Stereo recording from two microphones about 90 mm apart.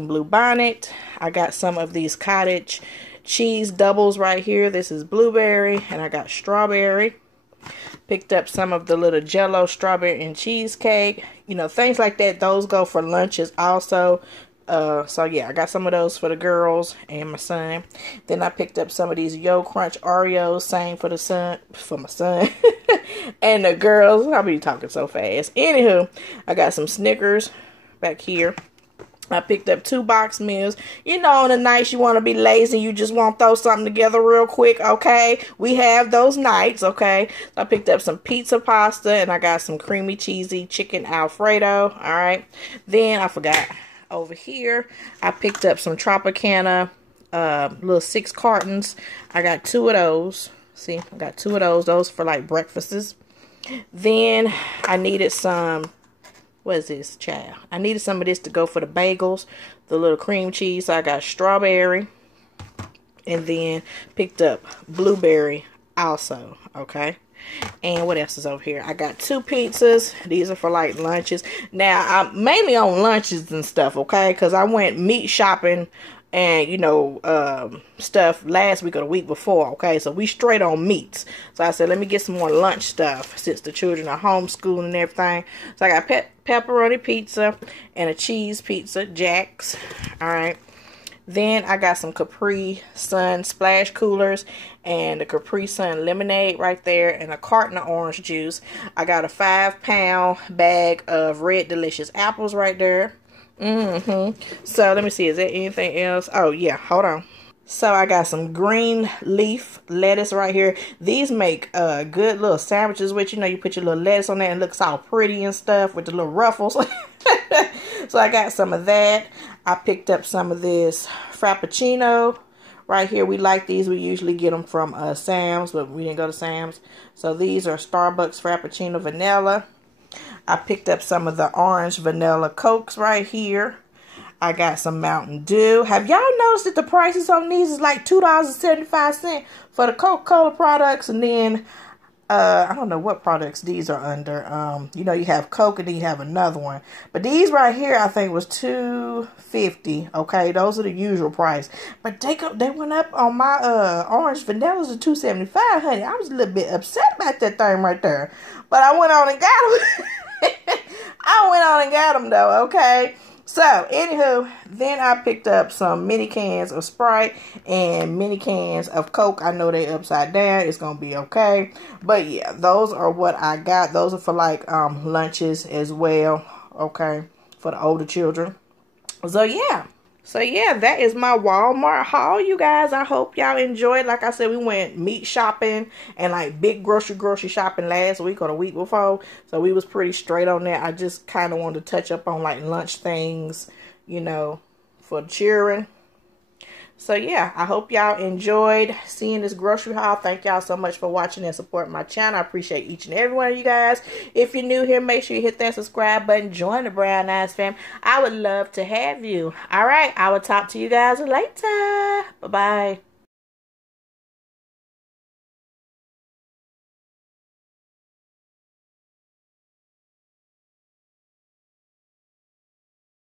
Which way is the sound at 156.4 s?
75° right (ahead or behind).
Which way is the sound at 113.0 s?
20° right (ahead or behind).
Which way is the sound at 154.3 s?
70° right (ahead or behind).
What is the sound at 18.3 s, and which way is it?
Speech, 45° right (ahead or behind).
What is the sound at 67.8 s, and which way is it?
Speech, 10° right (ahead or behind).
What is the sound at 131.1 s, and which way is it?
Speech, 20° right (ahead or behind).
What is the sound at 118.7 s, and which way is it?
Speech, 40° right (ahead or behind).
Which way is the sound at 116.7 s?
45° right (ahead or behind).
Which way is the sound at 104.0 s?
45° right (ahead or behind).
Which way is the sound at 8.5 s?
10° right (ahead or behind).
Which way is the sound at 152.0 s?
55° right (ahead or behind).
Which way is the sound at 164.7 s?
30° right (ahead or behind).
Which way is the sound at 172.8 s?
40° right (ahead or behind).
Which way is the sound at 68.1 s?
25° right (ahead or behind).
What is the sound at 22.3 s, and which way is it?
Speech, 35° right (ahead or behind).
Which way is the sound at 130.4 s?
30° right (ahead or behind).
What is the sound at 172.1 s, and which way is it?
Speech, 30° right (ahead or behind).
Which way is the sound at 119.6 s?
55° right (ahead or behind).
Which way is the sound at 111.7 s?
30° right (ahead or behind).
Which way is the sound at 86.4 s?
10° right (ahead or behind).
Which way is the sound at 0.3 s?
30° right (ahead or behind).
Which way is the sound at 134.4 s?
20° right (ahead or behind).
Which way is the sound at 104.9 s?
20° right (ahead or behind).